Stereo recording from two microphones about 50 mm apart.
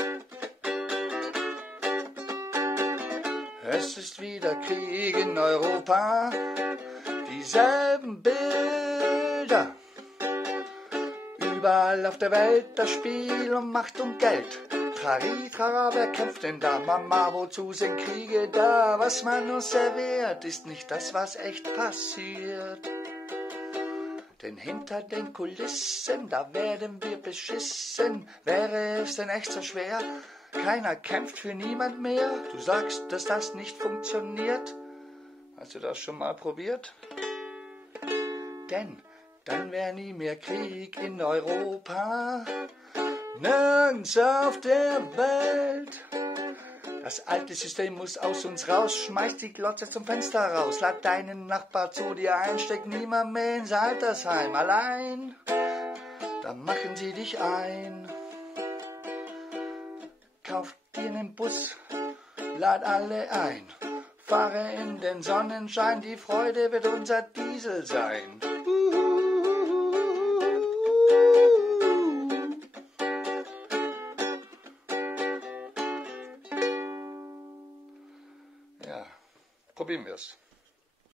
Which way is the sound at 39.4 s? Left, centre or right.
Centre.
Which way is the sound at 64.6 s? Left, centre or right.
Right.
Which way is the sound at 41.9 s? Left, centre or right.
Centre.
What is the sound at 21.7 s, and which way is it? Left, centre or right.
Music, right.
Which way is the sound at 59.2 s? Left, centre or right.
Right.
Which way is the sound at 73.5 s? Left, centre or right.
Right.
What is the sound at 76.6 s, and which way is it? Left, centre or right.
Music, right.